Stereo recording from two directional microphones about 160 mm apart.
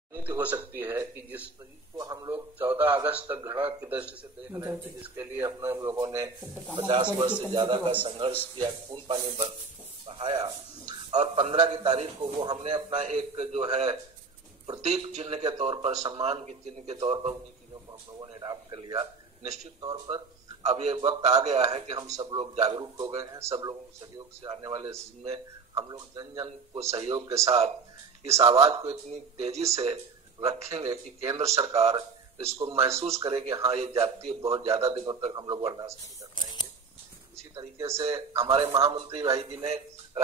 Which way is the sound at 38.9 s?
40° right (ahead or behind).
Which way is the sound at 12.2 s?
25° right (ahead or behind).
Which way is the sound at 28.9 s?
40° right (ahead or behind).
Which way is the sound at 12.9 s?
45° right (ahead or behind).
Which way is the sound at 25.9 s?
25° right (ahead or behind).